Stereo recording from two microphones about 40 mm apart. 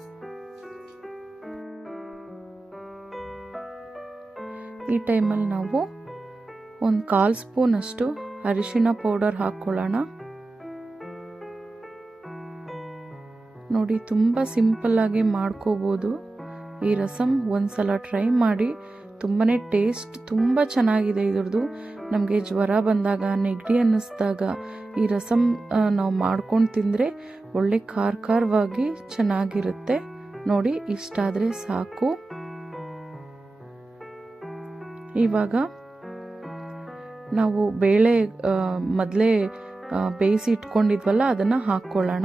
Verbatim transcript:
ಈ ಟೈಮಲ್ಲಿ ನಾವು ಒಂದು ಕಾಲು ಸ್ಪೂನ್ ಅಷ್ಟು ಅರಿಶಿನ ಪೌಡರ್ ಹಾಕ್ಕೊಳ್ಳೋಣ. ನೋಡಿ, ತುಂಬ ಸಿಂಪಲ್ಲಾಗಿ ಮಾಡ್ಕೋಬೋದು ಈ ರಸಮ್. ಒಂದ್ಸಲ ಟ್ರೈ ಮಾಡಿ. ತುಂಬಾ ಟೇಸ್ಟ್ ತುಂಬ ಚೆನ್ನಾಗಿದೆ ಇದ್ರದ್ದು. ನಮಗೆ ಜ್ವರ ಬಂದಾಗ, ನೆಗಡಿ ಅನ್ನಿಸ್ದಾಗ ಈ ರಸಮ್ ನಾವು ಮಾಡ್ಕೊಂಡು ತಿಂದರೆ ಒಳ್ಳೆ ಖಾರ ಖಾರವಾಗಿ ಚೆನ್ನಾಗಿರುತ್ತೆ. ನೋಡಿ, ಇಷ್ಟಾದರೆ ಸಾಕು. ಇವಾಗ ನಾವು ಬೇಳೆ ಮೊದಲೇ ಬೇಯಿಸಿ ಇಟ್ಕೊಂಡಿದ್ವಲ್ಲ ಅದನ್ನು ಹಾಕ್ಕೊಳ್ಳೋಣ.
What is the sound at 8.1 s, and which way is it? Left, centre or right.
Music, centre.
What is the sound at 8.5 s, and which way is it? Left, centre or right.
Speech, right.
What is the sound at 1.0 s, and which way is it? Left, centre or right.
Music, centre.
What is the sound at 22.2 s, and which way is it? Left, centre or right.
Speech, right.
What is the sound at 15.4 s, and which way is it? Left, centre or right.
Speech, centre.